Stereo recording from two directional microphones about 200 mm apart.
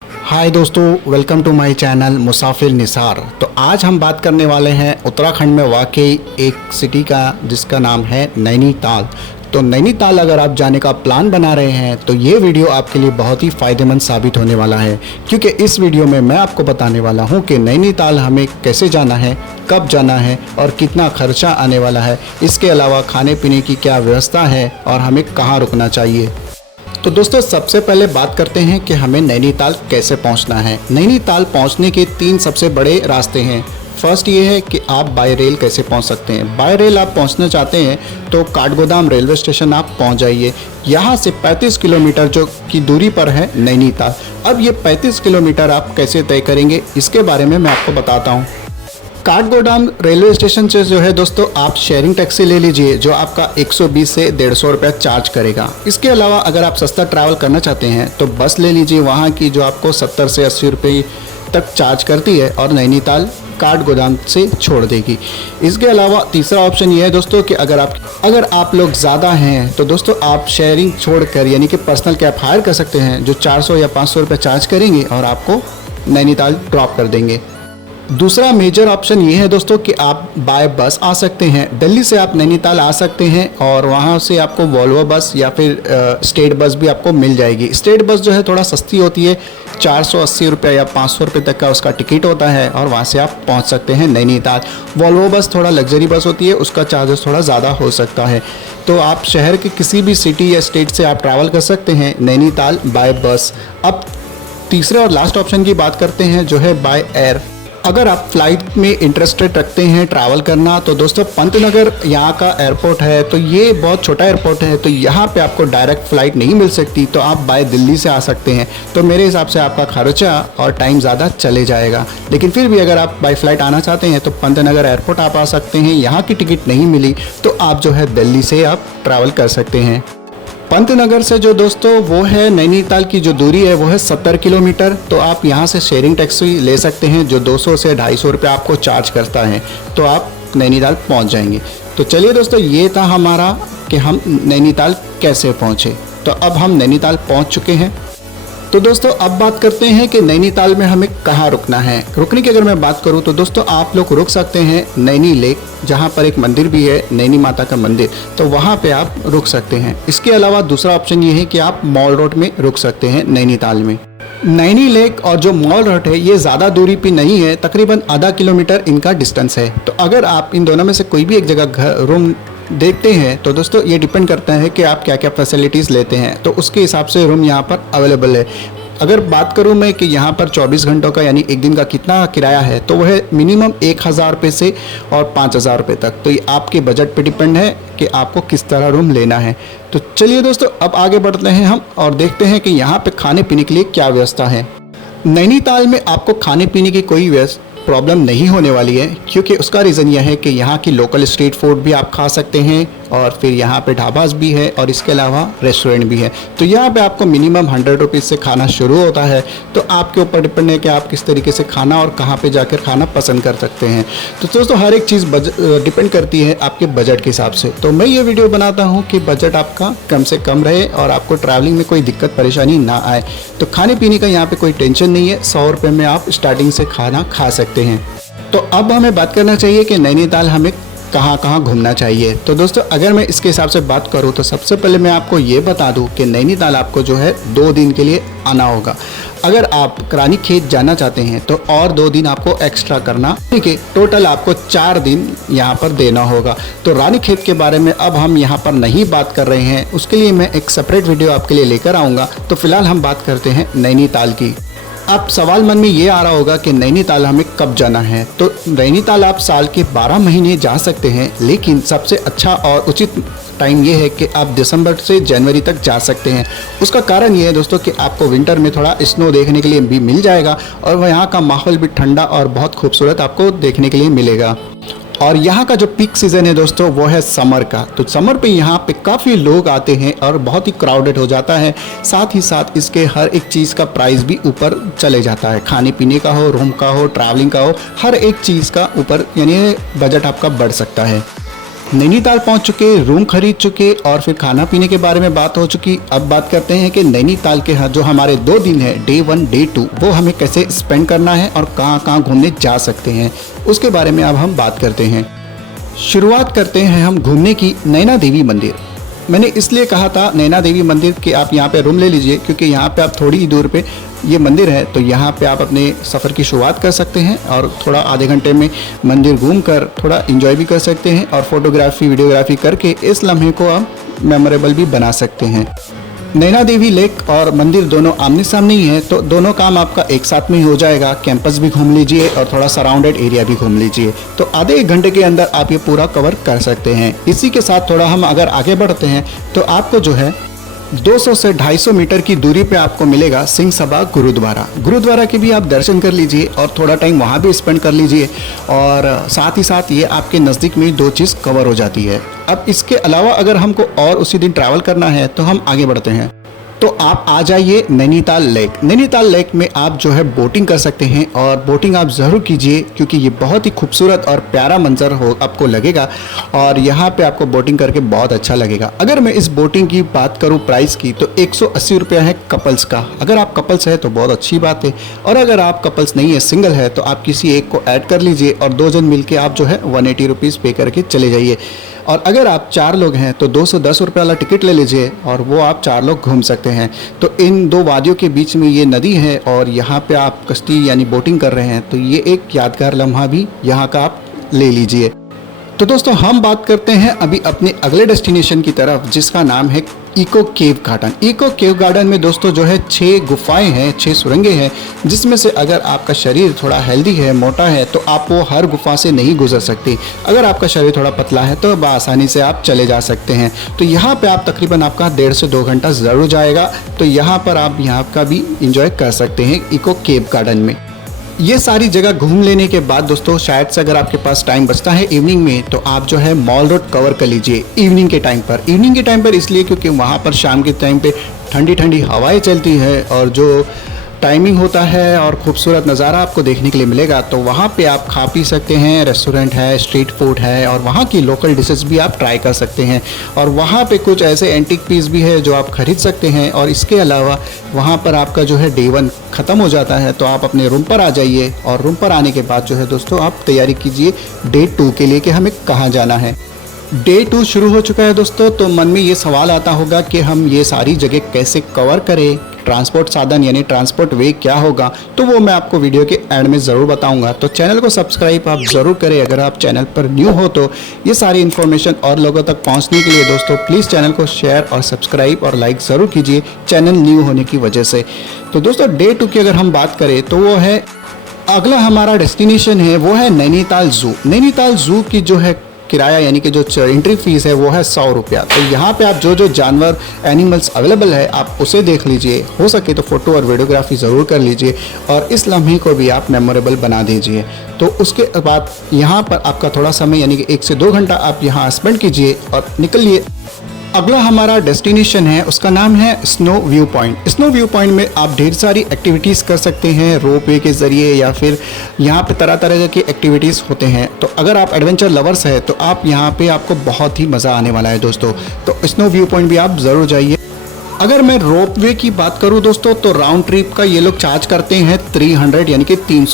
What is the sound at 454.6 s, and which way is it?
Speech, 40° left (ahead or behind).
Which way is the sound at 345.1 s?
50° left (ahead or behind).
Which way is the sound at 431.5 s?
45° left (ahead or behind).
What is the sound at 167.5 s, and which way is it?
A man's voice, 45° left (ahead or behind).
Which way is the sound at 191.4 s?
45° left (ahead or behind).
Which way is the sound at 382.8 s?
40° left (ahead or behind).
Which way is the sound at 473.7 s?
45° left (ahead or behind).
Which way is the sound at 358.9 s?
45° left (ahead or behind).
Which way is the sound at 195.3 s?
45° left (ahead or behind).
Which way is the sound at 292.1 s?
40° left (ahead or behind).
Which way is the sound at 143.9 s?
45° left (ahead or behind).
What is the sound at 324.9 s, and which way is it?
A man's voice, 40° left (ahead or behind).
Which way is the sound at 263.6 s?
45° left (ahead or behind).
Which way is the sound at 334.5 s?
40° left (ahead or behind).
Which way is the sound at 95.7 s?
40° left (ahead or behind).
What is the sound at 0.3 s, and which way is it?
Speech, 45° left (ahead or behind).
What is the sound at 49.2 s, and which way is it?
Speech, 45° left (ahead or behind).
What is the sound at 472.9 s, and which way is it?
Speech, centre (ahead or behind).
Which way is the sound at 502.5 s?
40° left (ahead or behind).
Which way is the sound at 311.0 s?
45° left (ahead or behind).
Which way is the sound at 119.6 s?
45° left (ahead or behind).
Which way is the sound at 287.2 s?
45° left (ahead or behind).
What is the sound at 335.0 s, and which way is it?
Speech, 40° left (ahead or behind).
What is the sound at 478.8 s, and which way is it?
A man's voice, 45° left (ahead or behind).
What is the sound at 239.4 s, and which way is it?
Speech, 45° left (ahead or behind).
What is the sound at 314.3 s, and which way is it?
Speech, 45° left (ahead or behind).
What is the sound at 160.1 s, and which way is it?
Speech, 45° left (ahead or behind).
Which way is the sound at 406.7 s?
45° left (ahead or behind).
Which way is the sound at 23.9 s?
45° left (ahead or behind).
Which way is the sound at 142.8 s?
45° left (ahead or behind).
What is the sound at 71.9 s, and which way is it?
Speech, 45° left (ahead or behind).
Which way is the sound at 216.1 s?
45° left (ahead or behind).